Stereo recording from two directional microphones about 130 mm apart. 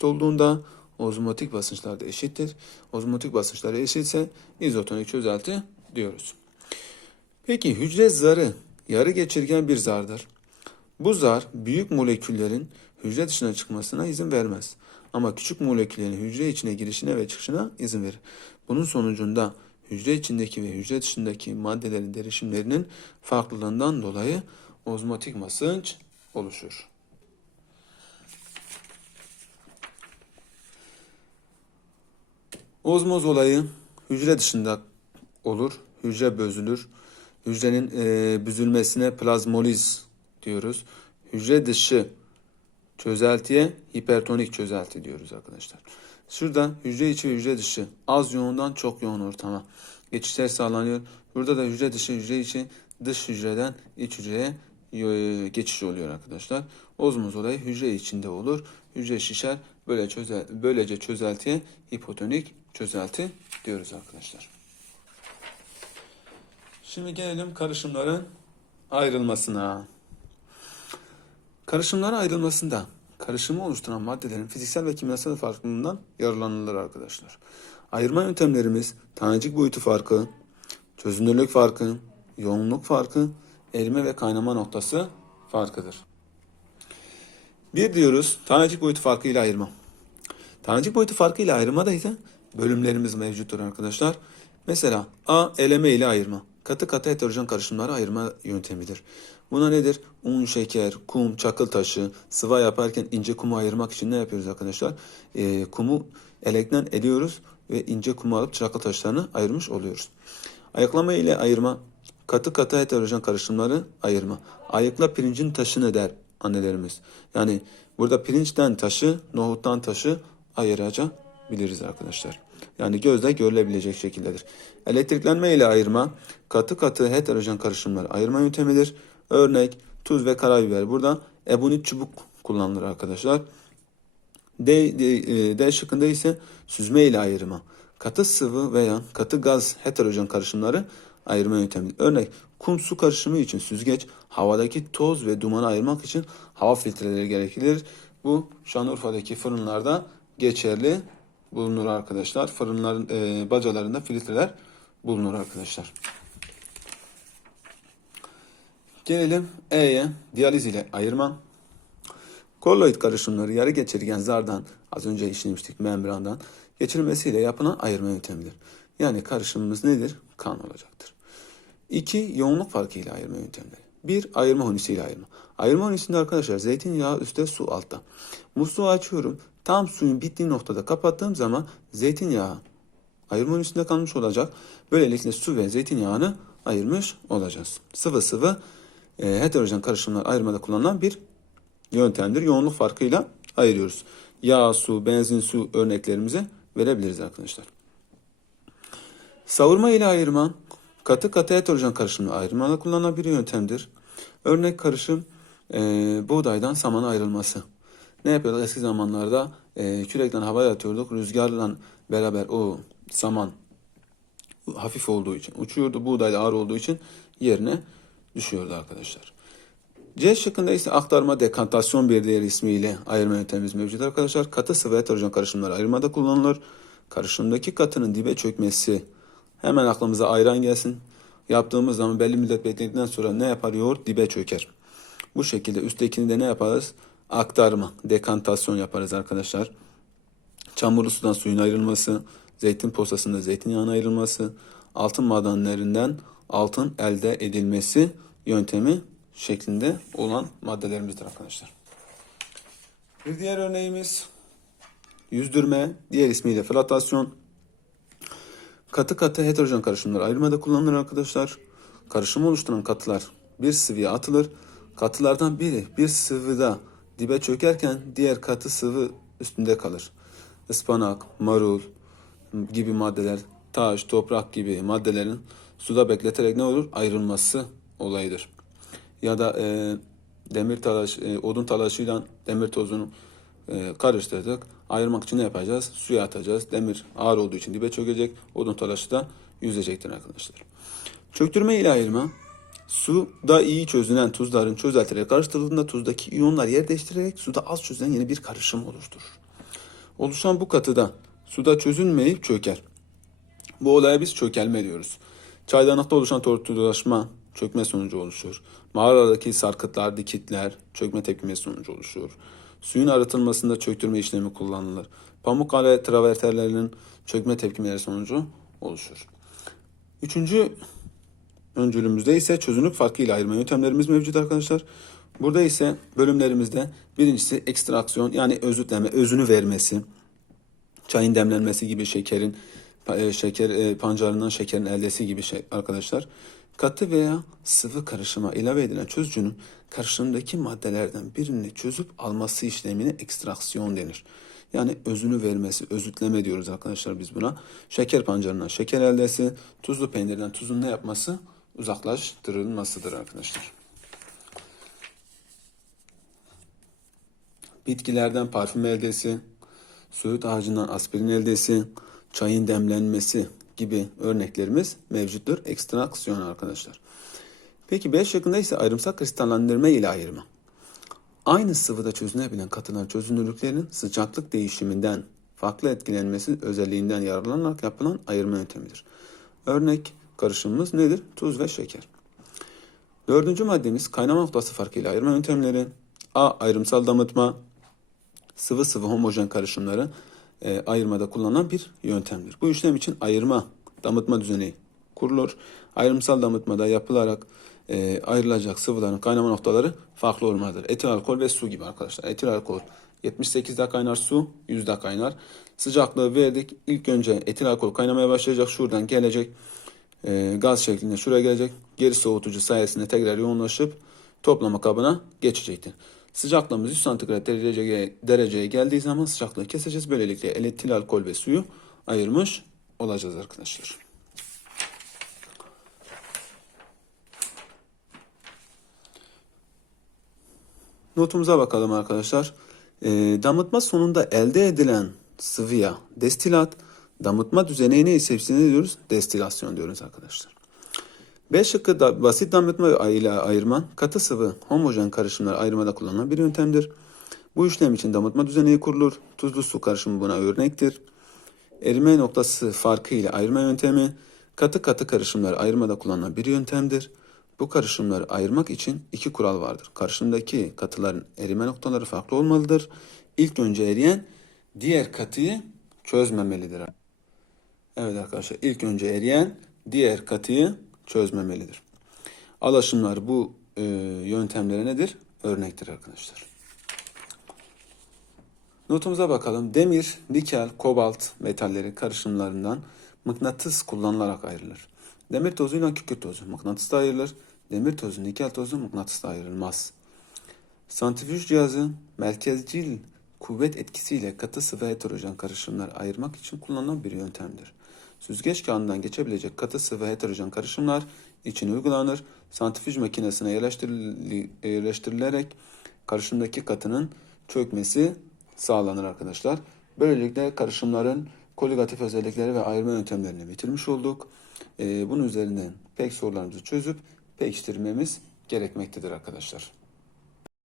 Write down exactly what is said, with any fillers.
olduğunda ozmotik basınçlar da eşittir. Ozmotik basınçları eşitse izotonik çözelti diyoruz. Peki hücre zarı yarı geçirgen bir zardır. Bu zar büyük moleküllerin hücre dışına çıkmasına izin vermez. Ama küçük moleküllerin hücre içine girişine ve çıkışına izin verir. Bunun sonucunda hücre içindeki ve hücre dışındaki maddelerin derişimlerinin farklılığından dolayı ozmotik basınç oluşur. Ozmoz olayı hücre dışında olur. Hücre bözülür. Hücrenin e, büzülmesine plazmoliz diyoruz. Hücre dışı çözeltiye hipertonik çözelti diyoruz arkadaşlar. Şurada hücre içi ve hücre dışı az yoğundan çok yoğun ortama geçişler sağlanıyor. Burada da hücre dışı hücre içi dış hücreden iç hücreye geçiş oluyor arkadaşlar. Ozmoz olayı hücre içinde olur. Hücre şişer. Böyle çözel, böylece çözeltiye hipotonik çözelti diyoruz arkadaşlar. Şimdi gelelim karışımların ayrılmasına. Karışımların ayrılmasında karışımı oluşturan maddelerin fiziksel ve kimyasal farklılığından yararlanılır arkadaşlar. Ayırma yöntemlerimiz tanecik boyutu farkı, çözünürlük farkı, yoğunluk farkı, erime ve kaynama noktası farkıdır. Bir diyoruz tanecik boyutu farkı ile ayırma. Tanecik boyutu farkı ile ayırma da ise bölümlerimiz mevcuttur arkadaşlar. Mesela A eleme ile ayırma. Katı katı heterojen karışımları ayırma yöntemidir. Buna nedir? Un, şeker, kum, çakıl taşı, sıva yaparken ince kumu ayırmak için ne yapıyoruz arkadaşlar? E, kumu elekten ediyoruz ve ince kumu alıp çakıl taşlarını ayırmış oluyoruz. Ayıklama ile ayırma. Katı katı heterojen karışımları ayırma. Ayıkla pirincin taşını der annelerimiz. Yani burada pirinçten taşı, nohuttan taşı ayırabiliriz arkadaşlar. Yani gözle görülebilecek şekildedir. Elektriklenme ile ayırma, katı katı heterojen karışımları ayırma yöntemidir. Örnek tuz ve karabiber. Burada ebonit çubuk kullanılır arkadaşlar. D, D, D şıkkında ise süzme ile ayırma. Katı sıvı veya katı gaz heterojen karışımları ayırma yöntemidir. Örnek kum su karışımı için süzgeç, havadaki toz ve dumanı ayırmak için hava filtreleri gereklidir. Bu Şanlıurfa'daki fırınlarda geçerli bulunur arkadaşlar. Fırınların e, bacalarında filtreler bulunur arkadaşlar. Gelelim E'ye, diyaliz ile ayırma. Kolloid karışımları yarı geçirgen zardan, az önce işlemiştik membrandan, geçirmesiyle yapılan ayırma yöntemidir. Yani karışımımız nedir? Kan olacaktır. İki yoğunluk farkı ile ayırma yöntemleri. Bir ayırma honisi ile ayırma. Ayırma honisinde arkadaşlar zeytinyağı üstte, su altta. Musluğu açıyorum. Tam suyun bittiği noktada kapattığım zaman zeytinyağı ayırma honisinde kalmış olacak. Böylelikle su ve zeytinyağını ayırmış olacağız. Sıvı sıvı e, heterojen karışımlar ayırmada kullanılan bir yöntemdir. Yoğunluk farkıyla ayırıyoruz. Yağ, su, benzin, su örneklerimizi verebiliriz arkadaşlar. Savurma ile ayırma katı katı heterojen karışımı ayırmada kullanılan bir yöntemdir. Örnek karışım e, buğdaydan samanın ayrılması. Ne yapıyorduk? Eski zamanlarda e, kürekten havaya atıyorduk. Rüzgarla beraber o saman hafif olduğu için uçuyordu. Buğday da ağır olduğu için yerine düşüyordu arkadaşlar. C şıkkında ise aktarma dekantasyon bir diğer ismiyle ayırma yöntemimiz mevcut arkadaşlar. Katı sıvı heterojen karışımlar ayırmada kullanılır. Karışımdaki katının dibe çökmesi. Hemen aklımıza ayran gelsin. Yaptığımız zaman belli müddet bekledikten sonra ne yapar? Yoğurt dibe çöker. Bu şekilde üsttekini de ne yaparız? Aktarma, dekantasyon yaparız arkadaşlar. Çamurlu sudan suyun ayrılması, zeytin posasında zeytinyağının ayrılması, altın madenlerinden altın elde edilmesi yöntemi şeklinde olan maddelerimizdir arkadaşlar. Bir diğer örneğimiz yüzdürme, diğer ismiyle flotasyon. Katı katı heterojen karışımlar ayırmada kullanılır arkadaşlar. Karışımı oluşturan katılar bir sıvıya atılır. Katılardan biri bir sıvıda dibe çökerken diğer katı sıvı üstünde kalır. Ispanak, marul, gibi maddeler, taş, toprak gibi maddelerin suda bekleterek ne olur? Ayrılması olayıdır. Ya da e, demir talaş, e, odun talaşıyla demir tozunu e, karıştırdık. Ayırmak için ne yapacağız? Suya atacağız. Demir ağır olduğu için dibe çökecek. Odun talaşı da yüzecektir arkadaşlar. Çöktürme ile ayırma. Suda iyi çözünen tuzların çözeltilerek karıştırıldığında tuzdaki iyonlar yer değiştirerek suda az çözülen yeni bir karışım oluşturur. Oluşan bu katıda suda çözünmeyip çöker. Bu olaya biz çökelme diyoruz. Çaydanlıkta oluşan tortulaşma çökme sonucu oluşur. Mağaralardaki sarkıtlar, dikitler çökme tepkimesi sonucu oluşur. Suyun arıtılmasında çöktürme işlemi kullanılır. Pamukkale travertenlerinin çökme tepkimeleri sonucu oluşur. Üçüncü öncülümüzde ise çözünürlük farkı ile ayırma yöntemlerimiz mevcut arkadaşlar. Burada ise bölümlerimizde birincisi ekstraksiyon, yani özütleme, özünü vermesi, çayın demlenmesi gibi, şekerin şeker pancarından şekerin eldesi gibi şey arkadaşlar. Katı veya sıvı karışıma ilave edilen çözücünün karışımdaki maddelerden birini çözüp alması işlemine ekstraksiyon denir. Yani özünü vermesi, özütleme diyoruz arkadaşlar biz buna. Şeker pancarından şeker eldesi, tuzlu peynirden tuzun ne yapması? Uzaklaştırılmasıdır arkadaşlar. Bitkilerden parfüm eldesi, söğüt ağacından aspirin eldesi, çayın demlenmesi gibi örneklerimiz mevcuttur. Ekstraksiyon arkadaşlar. Peki B şıkkında ise ayrımsal kristallendirme ile ayırma. Aynı sıvıda çözünebilen katılar çözünürlüklerin sıcaklık değişiminden farklı etkilenmesi özelliğinden yararlanarak yapılan ayırma yöntemidir. Örnek karışımımız nedir? Tuz ve şeker. Dördüncü maddemiz kaynama noktası farkıyla ayırma yöntemleri. A. Ayrımsal damıtma. Sıvı sıvı homojen karışımları e, ayırmada kullanılan bir yöntemdir. Bu işlem için ayırma, damıtma düzeni kurulur. Ayrımsal damıtmada yapılarak e, ayrılacak sıvıların kaynama noktaları farklı olmalıdır. Etil alkol ve su gibi arkadaşlar. Etil alkol yetmiş sekizde kaynar, su yüzde kaynar. Sıcaklığı verdik. İlk önce etil alkol kaynamaya başlayacak. Şuradan gelecek. E, gaz şeklinde şuraya gelecek. Geri soğutucu sayesinde tekrar yoğunlaşıp toplama kabına geçecektir. Sıcaklığımız yüz santigrat dereceye, dereceye geldiği zaman sıcaklığı keseceğiz. Böylelikle etil alkol ve suyu ayırmış olacağız arkadaşlar. Notumuza bakalım arkadaşlar. E, damıtma sonunda elde edilen sıvıya destilat, damıtma düzenine ise ne diyoruz? Destilasyon diyoruz arkadaşlar. B şıkkı da basit damıtma ile ayırma, katı sıvı homojen karışımları ayırmada kullanılan bir yöntemdir. Bu işlem için damıtma düzeneği kurulur. Tuzlu su karışımı buna örnektir. Erime noktası farkı ile ayırma yöntemi, katı katı karışımları ayırmada kullanılan bir yöntemdir. Bu karışımları ayırmak için iki kural vardır. Karışımdaki katıların erime noktaları farklı olmalıdır. İlk önce eriyen diğer katıyı çözmemelidir. Evet arkadaşlar, ilk önce eriyen diğer katıyı çözmemelidir. Alaşımlar bu e, yöntemlere nedir? Örnektir arkadaşlar. Notumuza bakalım. Demir, nikel, kobalt metalleri karışımlarından mıknatıs kullanılarak ayrılır. Demir tozuyla kükürt tozu mıknatısla ayrılır. Demir tozu, nikel tozu mıknatısla ayrılmaz. Santrifüj cihazı merkezcil kuvvet etkisiyle katı sıvı heterojen karışımlar ayırmak için kullanılan bir yöntemdir. Süzgeç kağıdından geçebilecek katı sıvı heterojen karışımlar için uygulanır. Santrifüj makinesine yerleştirilerek karışımdaki katının çökmesi sağlanır arkadaşlar. Böylelikle karışımların koligatif özellikleri ve ayırma yöntemlerini bitirmiş olduk. Ee, bunun üzerinden pek sorularımızı çözüp pekiştirmemiz gerekmektedir arkadaşlar.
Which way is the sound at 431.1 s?
25° left (ahead or behind).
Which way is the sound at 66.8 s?
45° left (ahead or behind).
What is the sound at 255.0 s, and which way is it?
Speech, 35° left (ahead or behind).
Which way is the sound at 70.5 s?
15° left (ahead or behind).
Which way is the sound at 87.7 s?
30° left (ahead or behind).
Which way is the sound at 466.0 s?
25° left (ahead or behind).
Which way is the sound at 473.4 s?
30° left (ahead or behind).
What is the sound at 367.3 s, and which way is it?
Speech, 30° left (ahead or behind).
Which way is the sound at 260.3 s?
25° left (ahead or behind).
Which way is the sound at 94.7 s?
35° left (ahead or behind).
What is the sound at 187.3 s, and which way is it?
Speech, 40° left (ahead or behind).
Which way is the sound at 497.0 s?
25° left (ahead or behind).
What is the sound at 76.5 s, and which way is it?
A man's voice, 20° left (ahead or behind).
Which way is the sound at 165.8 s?
25° left (ahead or behind).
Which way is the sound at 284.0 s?
35° left (ahead or behind).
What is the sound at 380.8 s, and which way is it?
Speech, 25° left (ahead or behind).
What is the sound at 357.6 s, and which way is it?
Speech, 30° left (ahead or behind).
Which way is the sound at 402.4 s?
30° left (ahead or behind).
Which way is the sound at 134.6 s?
35° left (ahead or behind).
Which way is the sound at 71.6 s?
30° left (ahead or behind).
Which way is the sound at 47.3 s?
25° left (ahead or behind).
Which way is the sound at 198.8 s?
30° left (ahead or behind).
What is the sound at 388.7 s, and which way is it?
A man's voice, 35° left (ahead or behind).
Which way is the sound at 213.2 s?
40° left (ahead or behind).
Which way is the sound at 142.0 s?
35° left (ahead or behind).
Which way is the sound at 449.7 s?
25° left (ahead or behind).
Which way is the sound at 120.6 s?
35° left (ahead or behind).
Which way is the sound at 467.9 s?
30° left (ahead or behind).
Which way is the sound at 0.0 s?
30° left (ahead or behind).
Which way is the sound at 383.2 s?
25° left (ahead or behind).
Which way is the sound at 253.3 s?
55° left (ahead or behind).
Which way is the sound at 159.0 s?
30° left (ahead or behind).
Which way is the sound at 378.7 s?
25° left (ahead or behind).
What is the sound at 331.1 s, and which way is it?
Speech, 35° left (ahead or behind).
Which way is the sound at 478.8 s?
25° left (ahead or behind).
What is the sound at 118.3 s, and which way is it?
A man's voice, 35° left (ahead or behind).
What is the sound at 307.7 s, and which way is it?
A man's voice, 35° left (ahead or behind).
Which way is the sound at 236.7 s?
40° left (ahead or behind).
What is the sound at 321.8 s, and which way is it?
A man's voice, 50° left (ahead or behind).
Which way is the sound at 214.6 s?
40° left (ahead or behind).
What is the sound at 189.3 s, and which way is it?
Speech, 30° left (ahead or behind).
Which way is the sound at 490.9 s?
30° left (ahead or behind).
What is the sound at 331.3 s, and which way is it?
Speech, 35° left (ahead or behind).